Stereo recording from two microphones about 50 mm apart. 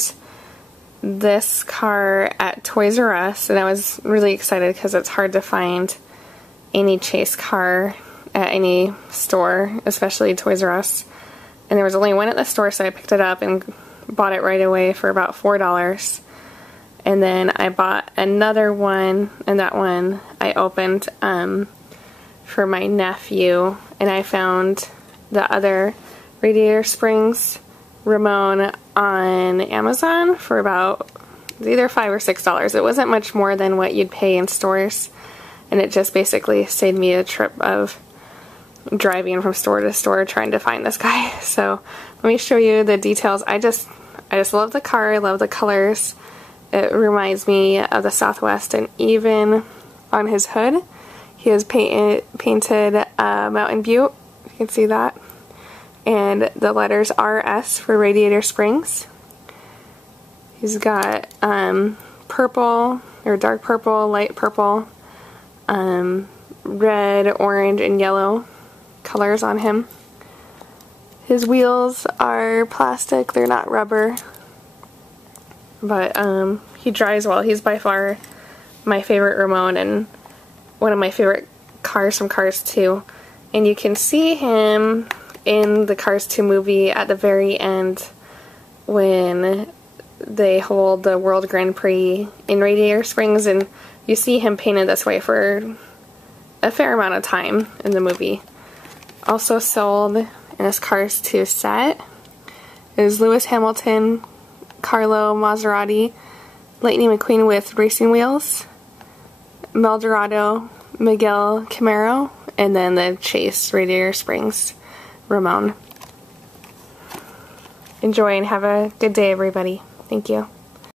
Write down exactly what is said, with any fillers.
this car at Toys R Us, and I was really excited because it's hard to find any Chase car at any store, especially Toys R Us. And there was only one at the store, so I picked it up and bought it right away for about four dollars. And then I bought another one, and that one I opened um, for my nephew, and I found the other Radiator Springs Ramon on Amazon for about either five or six dollars. It wasn't much more than what you'd pay in stores, and it just basically saved me a trip of driving from store to store trying to find this guy. So let me show you the details. I just I just love the car. I love the colors. It reminds me of the Southwest, and even on his hood he has painted painted uh, Mountain Butte. You can see that. And the letters R S for Radiator Springs. He's got um, purple, or dark purple, light purple, um, red, orange, and yellow colors on him. His wheels are plastic, they're not rubber. But um, he drives well. He's by far my favorite Ramon, and one of my favorite cars from Cars two. And you can see him in the Cars two movie at the very end when they hold the World Grand Prix in Radiator Springs, and you see him painted this way for a fair amount of time in the movie. Also sold in this Cars two set is Lewis Hamilton, Carlo Maserati, Lightning McQueen with racing wheels, Mel Dorado, Miguel Camaro, and then the Chase Radiator Springs Ramon. Enjoy and have a good day, everybody. Thank you.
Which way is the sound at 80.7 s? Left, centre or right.
Centre.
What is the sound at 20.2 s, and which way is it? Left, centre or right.
Speech, centre.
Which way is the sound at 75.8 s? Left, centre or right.
Centre.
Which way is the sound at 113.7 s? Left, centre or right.
Centre.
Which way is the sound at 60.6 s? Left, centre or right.
Centre.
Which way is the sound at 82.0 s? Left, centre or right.
Centre.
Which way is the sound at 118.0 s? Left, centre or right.
Centre.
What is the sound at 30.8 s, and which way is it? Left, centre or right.
Speech, centre.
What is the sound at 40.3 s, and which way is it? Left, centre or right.
A woman's voice, centre.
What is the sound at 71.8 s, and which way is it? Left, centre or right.
Speech, centre.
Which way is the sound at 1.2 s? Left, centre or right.
Centre.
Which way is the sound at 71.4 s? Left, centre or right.
Centre.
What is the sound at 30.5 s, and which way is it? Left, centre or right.
Speech, centre.